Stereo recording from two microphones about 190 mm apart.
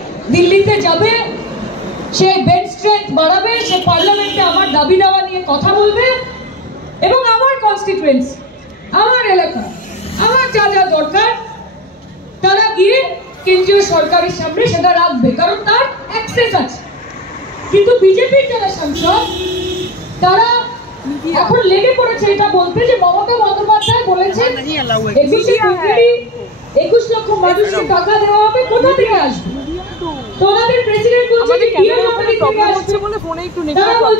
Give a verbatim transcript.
দিল্লিতে যাবে, সে bench strength বাড়াবে, সে পার্লামেন্টে আমার দাবি দেওয়া নিয়ে কথা বলবে এবং আমার কনস্টিটুয়েন্সি, আমার এলাকা, আমার যা যা দরকার তারা গিয়ে কেন্দ্রীয় সরকারের সামনে সেটা রাখবে, কারণ তার অ্যাক্সেস আছে। কিন্তু বিজেপির যারা সাংসদ তারা এখন লেগে পড়েছে এটা বলতে যে মমতা বন্দ্যোপাধ্যায় বলেছেন একুশ লক্ষ মানুষকে টাকা দেওয়া হবে, কোথা থেকে আসবে? তো ওনাদের প্রেসিডেন্ট বলছে যে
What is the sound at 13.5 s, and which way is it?
Speech, 60° left (ahead or behind).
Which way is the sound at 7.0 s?
50° left (ahead or behind).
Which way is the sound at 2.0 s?
50° left (ahead or behind).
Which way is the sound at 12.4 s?
60° left (ahead or behind).